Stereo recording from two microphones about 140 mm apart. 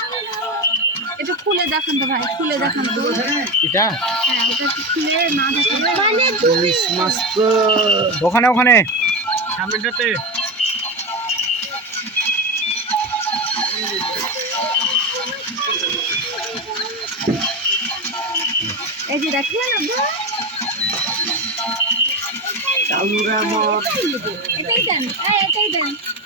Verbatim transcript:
এটা খুলে দেখান তো ভাই, খুলে দেখান তো এটা। হ্যাঁ এটা খুলে না দেখালে মানে ইলিশ মাছ তো ওখানে ওখানে সামনেটাতে এই যে দেখেন আপনি চালুরা মত এটাই দেন, এটাই দেন।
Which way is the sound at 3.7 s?
25° left (ahead or behind).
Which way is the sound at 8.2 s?
15° left (ahead or behind).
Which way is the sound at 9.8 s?
Centre (ahead or behind).